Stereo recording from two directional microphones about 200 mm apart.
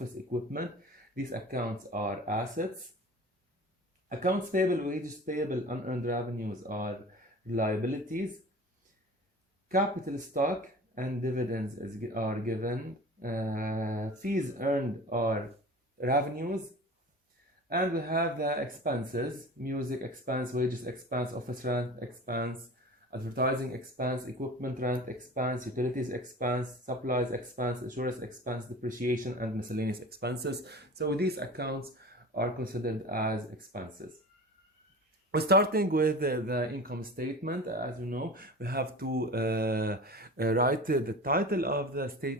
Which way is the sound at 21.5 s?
45° right (ahead or behind).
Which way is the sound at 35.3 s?
50° right (ahead or behind).